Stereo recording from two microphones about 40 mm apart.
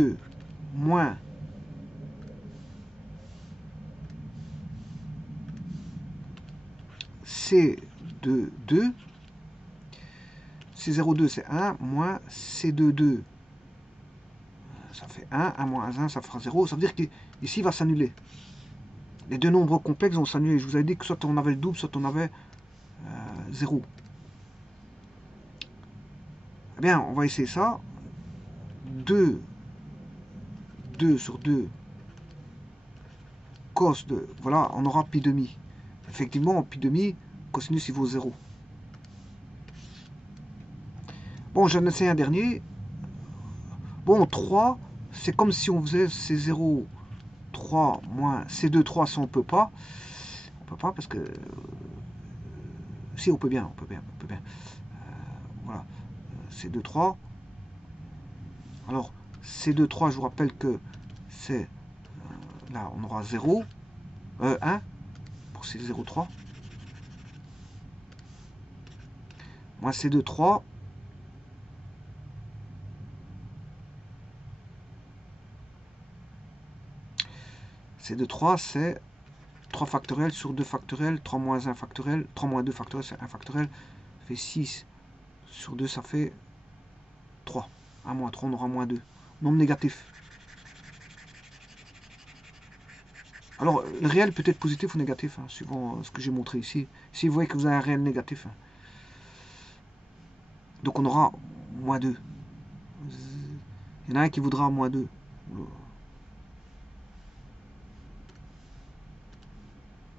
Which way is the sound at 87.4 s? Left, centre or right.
Centre.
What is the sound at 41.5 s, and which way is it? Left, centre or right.
Speech, left.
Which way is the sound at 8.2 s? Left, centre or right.
Centre.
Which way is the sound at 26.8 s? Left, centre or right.
Centre.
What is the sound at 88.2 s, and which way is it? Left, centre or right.
Speech, left.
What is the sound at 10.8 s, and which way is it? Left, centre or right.
Speech, centre.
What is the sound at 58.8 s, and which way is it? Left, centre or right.
Speech, centre.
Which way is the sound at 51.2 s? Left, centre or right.
Centre.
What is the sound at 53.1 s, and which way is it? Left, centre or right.
Speech, centre.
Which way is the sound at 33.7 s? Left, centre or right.
Centre.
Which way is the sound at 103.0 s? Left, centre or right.
Centre.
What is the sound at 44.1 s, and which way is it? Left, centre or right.
Speech, left.